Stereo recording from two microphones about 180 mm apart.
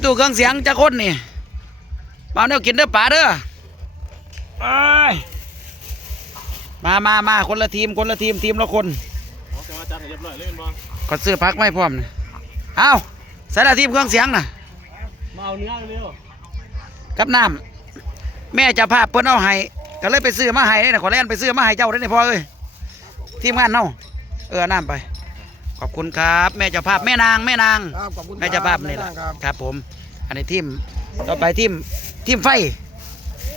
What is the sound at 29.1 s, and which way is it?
Speech, 25° right (ahead or behind).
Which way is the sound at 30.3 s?
5° right (ahead or behind).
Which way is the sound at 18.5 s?
5° right (ahead or behind).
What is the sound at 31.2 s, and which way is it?
Speech, 30° right (ahead or behind).